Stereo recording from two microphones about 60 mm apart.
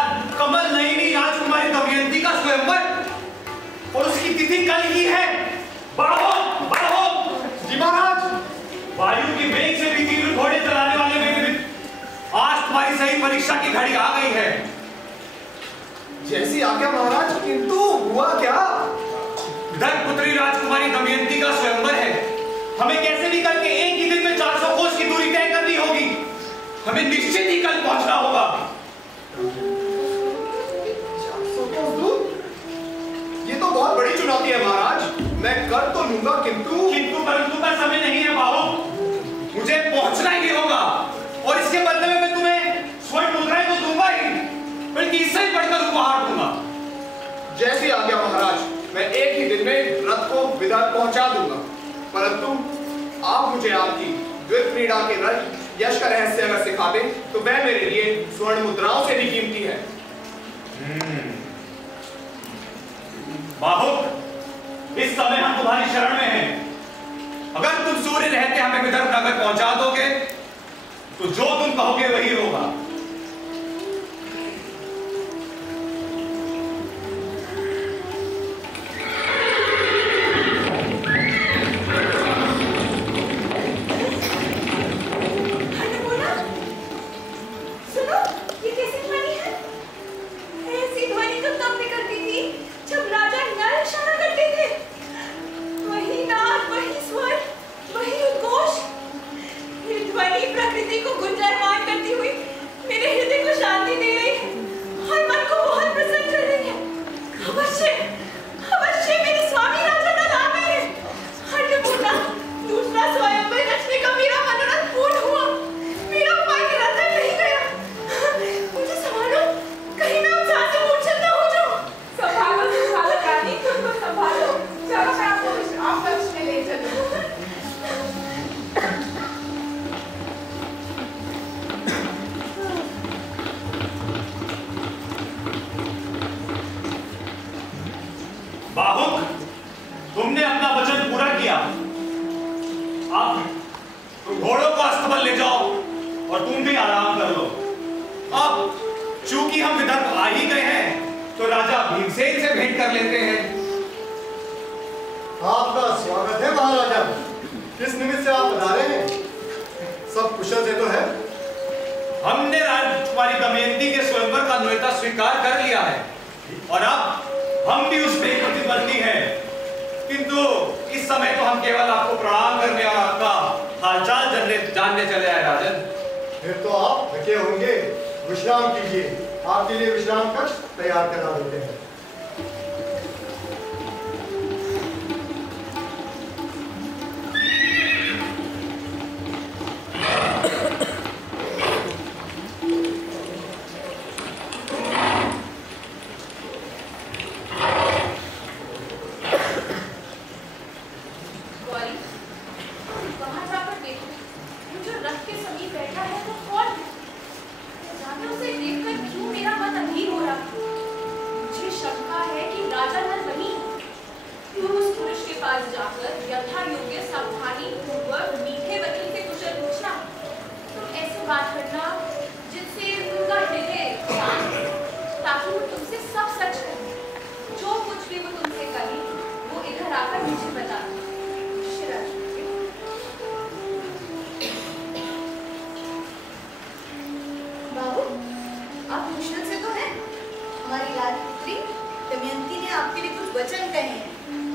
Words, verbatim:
कमल नयनी राजकुमारी दमयंती का स्वयंवर और उसकी तिथि कल ही है। बढ़ो बढ़ो जी महाराज। वायु की वेग से भी तीव्र घोड़े चलाने वाले मेरे आज तुम्हारी सही परीक्षा की घड़ी आ गई है। जैसी आज्ञा महाराज। किंतु हुआ क्या? दक्षपुत्री राजकुमारी दमयंती का स्वयंवर है। हमें कैसे भी करके एक ही दिन में चार सौ कोस की दूरी तय करनी होगी। हमें निश्चित ही कल पहुंचना होगा। चार सौ कोस दूर? ये तो बहुत बड़ी चुनौती है महाराज। मैं कर तो लूंगा किंतु किंतु परंतु का समय नहीं है बाबू। मुझे पहुंचना ही होगा और इसके बदले में मैं तुम्हें स्वर्ण मुद्राएं तो दूंगा ही, बल्कि इससे ही बढ़कर उपहार दूंगा। जैसी आज्ञा महाराज। मैं एक ही दिन में रथ को विदर्भ पहुंचा दूंगा, परंतु आप मुझे आपकी द्वित क्रीड़ा के यश का रहस्य अगर सिखा दें तो वह मेरे लिए स्वर्ण मुद्राओं से भी कीमती है। बाहुक, इस समय हम तुम्हारी शरण में हैं। अगर तुम सूर्य रहते हमें विदर्भ नगर पहुंचा दोगे तो जो तुम कहोगे वही होगा।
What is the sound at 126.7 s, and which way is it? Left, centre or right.
Music, centre.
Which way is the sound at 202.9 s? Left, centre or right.
Centre.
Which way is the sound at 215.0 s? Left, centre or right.
Centre.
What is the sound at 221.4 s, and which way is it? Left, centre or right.
A woman's voice, centre.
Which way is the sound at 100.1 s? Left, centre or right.
Centre.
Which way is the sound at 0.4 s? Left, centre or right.
Left.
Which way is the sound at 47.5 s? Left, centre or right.
Centre.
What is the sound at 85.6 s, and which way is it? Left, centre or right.
Run, centre.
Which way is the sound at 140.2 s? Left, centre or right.
Centre.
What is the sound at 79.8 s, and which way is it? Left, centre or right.
Neigh, right.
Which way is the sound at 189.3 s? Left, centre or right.
Centre.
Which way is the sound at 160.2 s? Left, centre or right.
Centre.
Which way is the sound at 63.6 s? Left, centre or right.
Centre.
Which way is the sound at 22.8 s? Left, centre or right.
Centre.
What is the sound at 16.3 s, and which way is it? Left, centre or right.
Speech, centre.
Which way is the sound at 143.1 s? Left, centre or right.
Centre.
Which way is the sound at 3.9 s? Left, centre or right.
Centre.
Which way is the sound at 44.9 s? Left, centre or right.
Centre.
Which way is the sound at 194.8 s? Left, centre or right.
Left.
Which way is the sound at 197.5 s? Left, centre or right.
Left.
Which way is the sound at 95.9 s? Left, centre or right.
Centre.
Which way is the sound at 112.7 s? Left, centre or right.
Centre.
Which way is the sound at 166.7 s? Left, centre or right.
Centre.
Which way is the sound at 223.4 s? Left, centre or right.
Centre.